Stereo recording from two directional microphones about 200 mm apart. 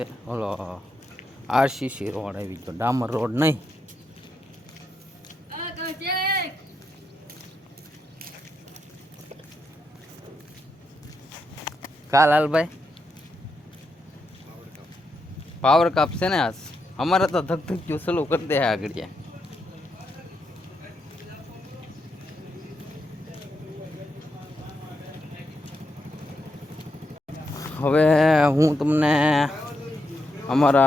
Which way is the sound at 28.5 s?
15° right (ahead or behind).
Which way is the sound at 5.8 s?
50° right (ahead or behind).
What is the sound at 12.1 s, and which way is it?
Speech, 10° right (ahead or behind).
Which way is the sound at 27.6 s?
10° left (ahead or behind).